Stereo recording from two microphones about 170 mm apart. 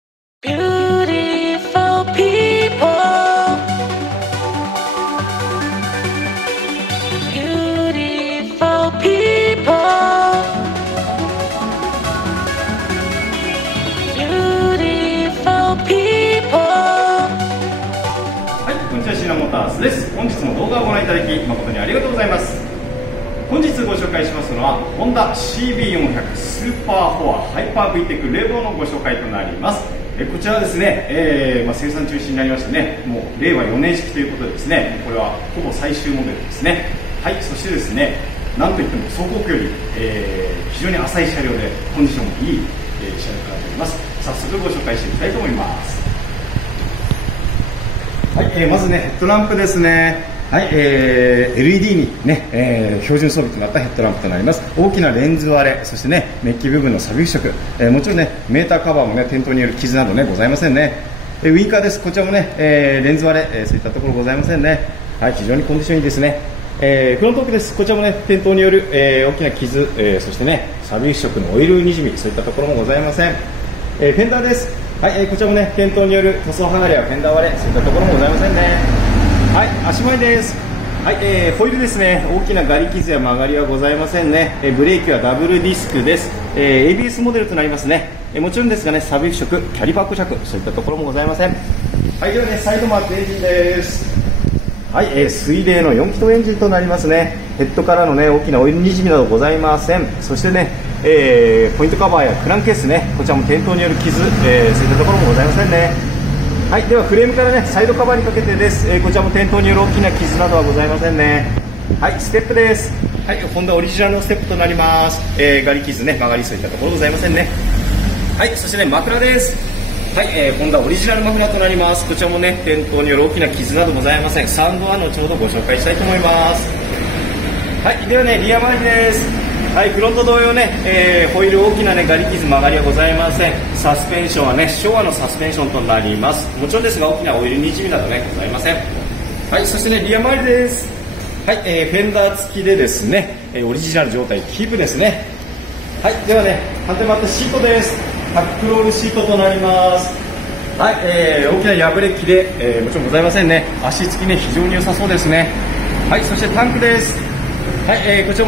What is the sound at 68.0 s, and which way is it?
A man's voice, 45° left (ahead or behind).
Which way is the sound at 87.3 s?
40° left (ahead or behind).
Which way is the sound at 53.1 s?
60° left (ahead or behind).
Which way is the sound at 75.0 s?
45° left (ahead or behind).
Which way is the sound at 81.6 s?
40° left (ahead or behind).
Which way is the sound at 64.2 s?
65° left (ahead or behind).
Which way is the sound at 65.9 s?
45° left (ahead or behind).